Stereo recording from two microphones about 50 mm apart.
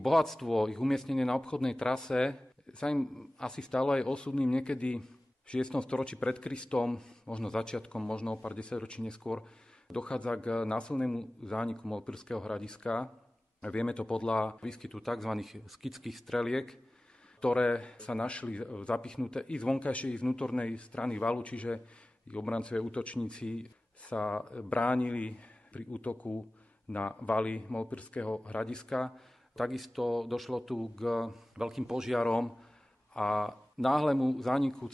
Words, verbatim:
bohatstvo, ich umiestnenie na obchodnej trase sa im asi stalo aj osudným niekedy v šiestom storočí pred Kristom, možno začiatkom, možno o pár desaťročí neskôr, dochádza k násilnému zániku Mopyrského hradiska. Vieme to podľa výskytu tzv. Skitských streliek, ktoré sa našli zapichnuté i z vonkajšej, i z vnútornej strany valu, čiže obrancovia útočníci sa bránili pri útoku na valy Mopyrského hradiska. Takisto došlo tu k veľkým požiarom a náhlemu zániku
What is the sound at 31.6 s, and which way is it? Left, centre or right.
Speech, centre.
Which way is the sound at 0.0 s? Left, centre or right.
Centre.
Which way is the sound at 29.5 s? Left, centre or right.
Centre.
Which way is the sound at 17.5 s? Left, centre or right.
Left.